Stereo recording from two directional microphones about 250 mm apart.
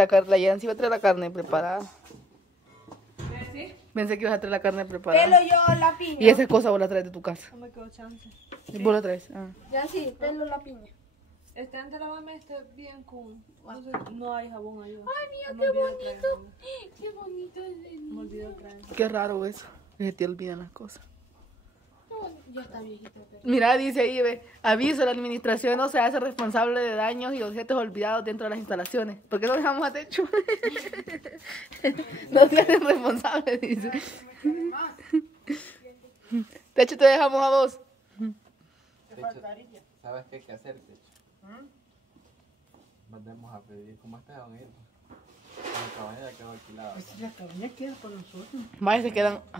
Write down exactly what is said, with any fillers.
La Yancy va a traer la carne preparada. ¿Sí? Pensé que ibas a traer la carne preparada. Pelo yo la piña. Y esa cosa vos la traes de tu casa. No me quedo chance. ¿Sí? ¿Vos la traes? Ah. Yancy, pelo la piña. Este antes de lavarme este bien cool. Entonces no hay jabón ahí. Ay, mira, qué bonito. Qué bonito es de mí. Me olvidé traer. Qué raro eso. Que te olvidan las cosas. Ya está viejita. Pero... Mira, dice ahí, ve, aviso, la administración no se hace responsable de daños y objetos olvidados dentro de las instalaciones. ¿Por qué no dejamos a techo? No se hacen responsables, dice. Techo, te dejamos a vos. Techo, ¿sabes qué hay que hacer, Techo? ¿Mm? Mandemos a pedir, ¿cómo está Don Irma? La cabaña quedó alquilada. Pues la cabaña queda por nosotros. Vaya, se quedan...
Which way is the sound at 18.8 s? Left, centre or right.
Centre.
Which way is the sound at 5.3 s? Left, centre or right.
Left.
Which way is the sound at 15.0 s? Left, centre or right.
Centre.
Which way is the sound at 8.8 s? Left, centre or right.
Centre.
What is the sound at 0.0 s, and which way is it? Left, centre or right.
Speech, centre.